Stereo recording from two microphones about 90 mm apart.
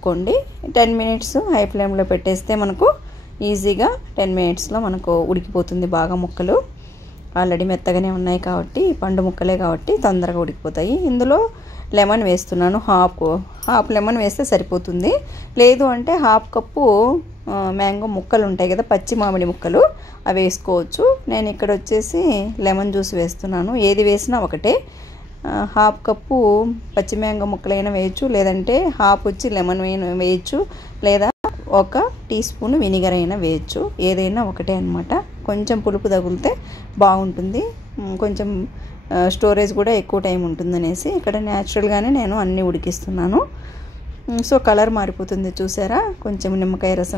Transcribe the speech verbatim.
కొండి ten minutes high ఫ్లేమ్లో పెట్టేస్తే మనకు ఈజీగా టెన్ మినిట్స్లో మనకు ఉడికిపోతుంది బాగా ముక్కలు. ఆల్రెడీ మెత్తగానే ఉన్నాయి కాబట్టి పండు ముక్కలే కాబట్టి తొందరగా ఉడికిపోతాయి. ఇందులో లెమన్ వేస్తున్నాను, హాఫ్ హాఫ్ లెమన్ వేస్తే సరిపోతుంది. లేదు అంటే హాఫ్ కప్పు మ్యాంగో ముక్కలు ఉంటాయి కదా, పచ్చి మామిడి ముక్కలు, అవి వేసుకోవచ్చు. నేను ఇక్కడ వచ్చేసి లెమన్ జ్యూస్ వేస్తున్నాను. ఏది వేసినా ఒకటే. హాఫ్ కప్పు పచ్చి మ్యాంగో ముక్కలైనా వేయచ్చు, లేదంటే హాఫ్ వచ్చి లెమన్ వేయచ్చు, లేదా ఒక టీ స్పూన్ వినిగర్ అయినా వేయచ్చు. ఏదైనా ఒకటే అన్నమాట. కొంచెం పులుపు తగిలితే బాగుంటుంది, కొంచెం స్టోరేజ్ కూడా ఎక్కువ టైం ఉంటుందనేసి ఇక్కడ న్యాచురల్గానే నేను అన్నీ ఉడికిస్తున్నాను. సో కలర్ మారిపోతుంది చూసారా, కొంచెం నిమ్మకాయ రసం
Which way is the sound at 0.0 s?
40° left (ahead or behind).